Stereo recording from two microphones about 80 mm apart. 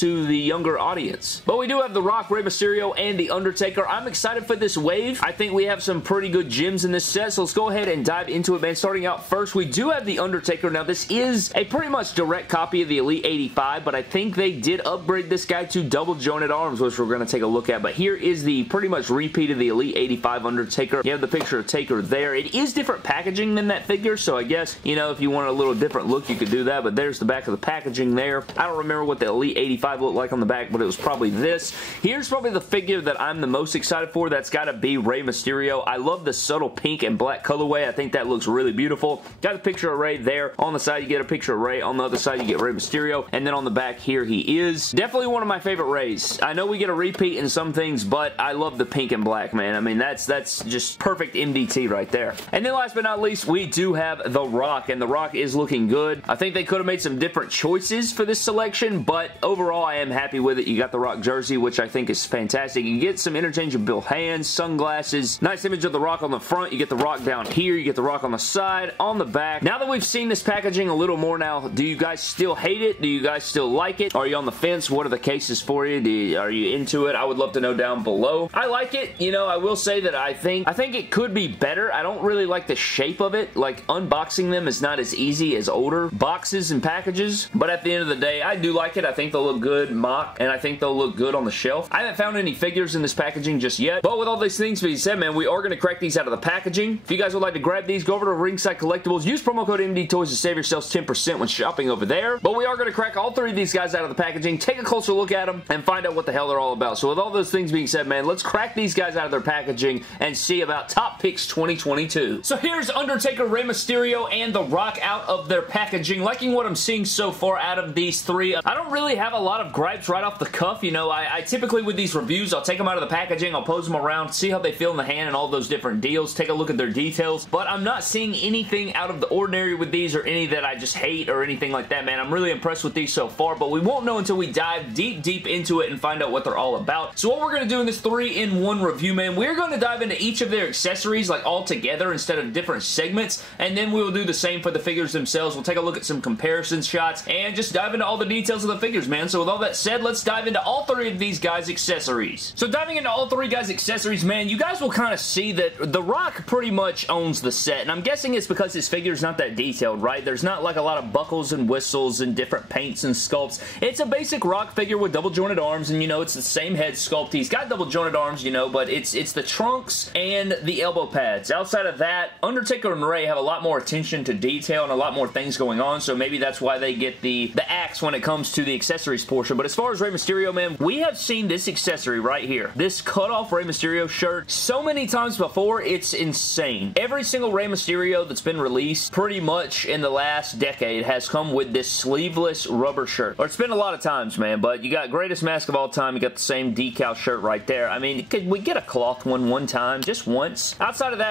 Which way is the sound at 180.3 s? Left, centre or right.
Centre.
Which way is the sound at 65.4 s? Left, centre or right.
Centre.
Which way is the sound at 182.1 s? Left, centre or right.
Centre.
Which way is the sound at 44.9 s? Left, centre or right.
Left.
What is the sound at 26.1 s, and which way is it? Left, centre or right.
Speech, centre.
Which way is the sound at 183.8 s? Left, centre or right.
Centre.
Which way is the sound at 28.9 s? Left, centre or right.
Left.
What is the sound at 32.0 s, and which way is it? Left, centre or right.
Speech, left.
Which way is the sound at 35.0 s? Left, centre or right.
Left.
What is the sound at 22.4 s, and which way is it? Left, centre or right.
Speech, left.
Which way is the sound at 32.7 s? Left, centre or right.
Left.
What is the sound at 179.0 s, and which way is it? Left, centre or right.
Speech, left.